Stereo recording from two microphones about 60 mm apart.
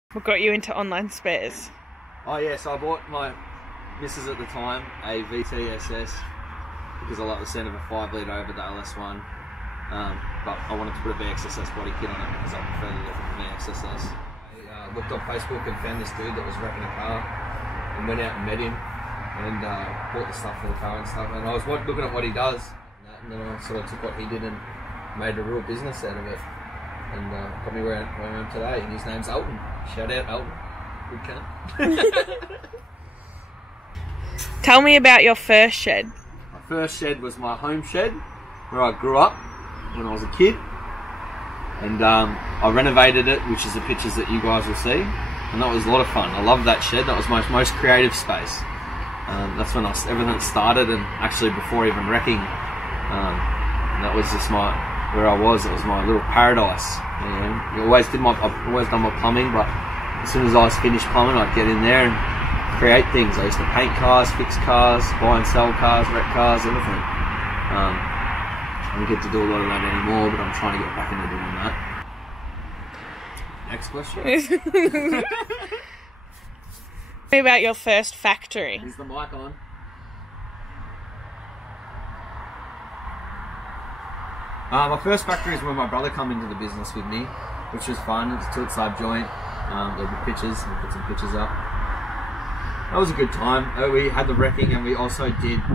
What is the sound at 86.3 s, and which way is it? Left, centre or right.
Speech, centre.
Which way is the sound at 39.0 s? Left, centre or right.
Left.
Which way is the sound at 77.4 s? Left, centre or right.
Centre.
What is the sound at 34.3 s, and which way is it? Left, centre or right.
Speech, centre.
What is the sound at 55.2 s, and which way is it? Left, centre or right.
Speech, left.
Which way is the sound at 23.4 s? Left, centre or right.
Centre.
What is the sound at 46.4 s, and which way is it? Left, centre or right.
Speech, centre.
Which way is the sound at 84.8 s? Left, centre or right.
Centre.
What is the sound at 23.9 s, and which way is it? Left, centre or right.
Speech, centre.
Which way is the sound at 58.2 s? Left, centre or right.
Left.